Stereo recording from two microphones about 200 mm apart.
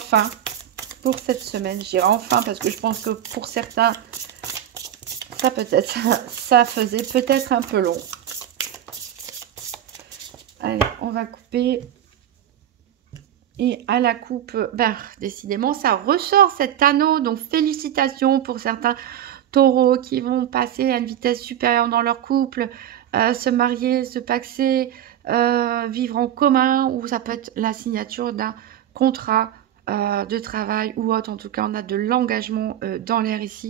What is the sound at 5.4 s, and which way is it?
Speech, 55° right (ahead or behind).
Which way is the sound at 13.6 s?
55° right (ahead or behind).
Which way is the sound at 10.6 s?
55° right (ahead or behind).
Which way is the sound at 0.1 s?
55° right (ahead or behind).